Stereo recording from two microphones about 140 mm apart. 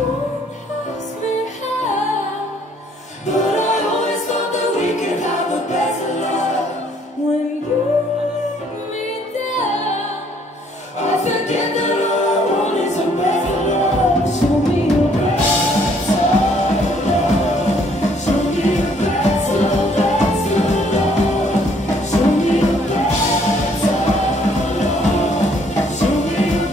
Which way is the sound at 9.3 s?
55° left (ahead or behind).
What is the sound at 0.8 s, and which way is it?
Music, 55° left (ahead or behind).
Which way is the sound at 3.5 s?
55° left (ahead or behind).